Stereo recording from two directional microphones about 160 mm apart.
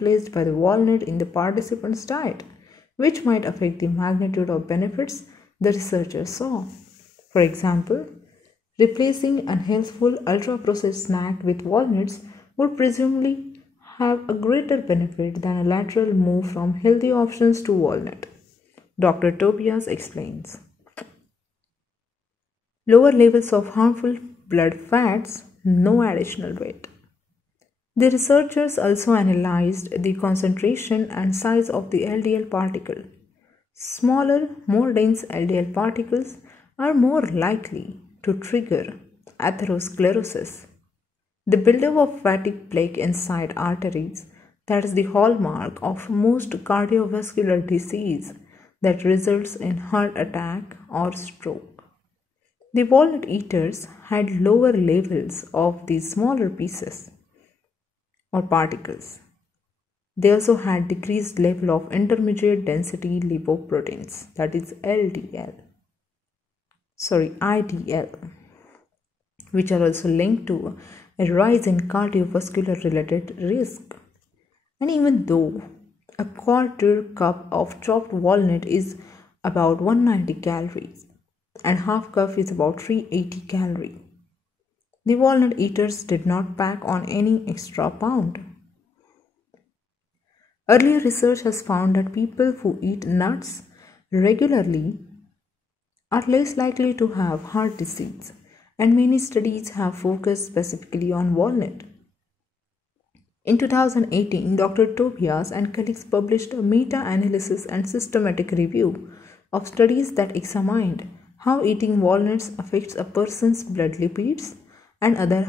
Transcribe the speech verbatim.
placed by the walnut in the participants' diet, which might affect the magnitude of benefits the researchers saw. For example, replacing an healthful ultra-processed snack with walnuts would presumably have a greater benefit than a lateral move from healthy options to walnut, Doctor Tobias explains. Lower levels of harmful blood fats, no additional weight. The researchers also analyzed the concentration and size of the L D L particle. Smaller, more dense L D L particles are more likely to trigger atherosclerosis, the buildup of fatty plaque inside arteries that is the hallmark of most cardiovascular disease that results in heart attack or stroke. The walnut eaters had lower levels of these smaller pieces or particles. They also had decreased level of intermediate density lipoproteins, that is L D L, sorry I D L, which are also linked to a rise in cardiovascular related risk. And even though a quarter cup of chopped walnut is about one hundred ninety calories and half cup is about three hundred eighty calories, the walnut eaters did not pack on any extra pound. Earlier research has found that people who eat nuts regularly are less likely to have heart disease, and many studies have focused specifically on walnut. In two thousand eighteen, Doctor Tobias and colleagues published a meta-analysis and systematic review of studies that examined how eating walnuts affects a person's blood lipids and other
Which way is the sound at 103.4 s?
15° left (ahead or behind).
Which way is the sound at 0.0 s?
20° left (ahead or behind).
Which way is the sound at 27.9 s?
15° left (ahead or behind).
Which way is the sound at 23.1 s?
15° left (ahead or behind).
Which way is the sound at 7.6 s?
20° left (ahead or behind).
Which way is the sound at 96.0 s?
20° left (ahead or behind).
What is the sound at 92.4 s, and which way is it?
Speech, 15° left (ahead or behind).